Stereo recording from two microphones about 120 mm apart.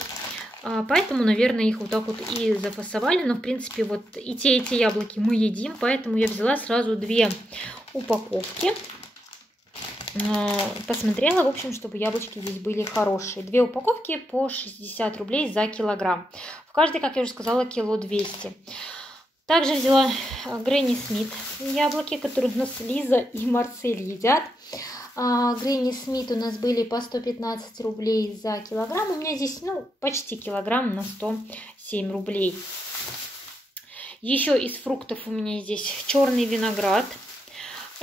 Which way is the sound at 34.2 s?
10° left (ahead or behind).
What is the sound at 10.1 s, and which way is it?
Speech, 10° left (ahead or behind).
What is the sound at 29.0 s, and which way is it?
Speech, 30° left (ahead or behind).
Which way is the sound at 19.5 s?
5° left (ahead or behind).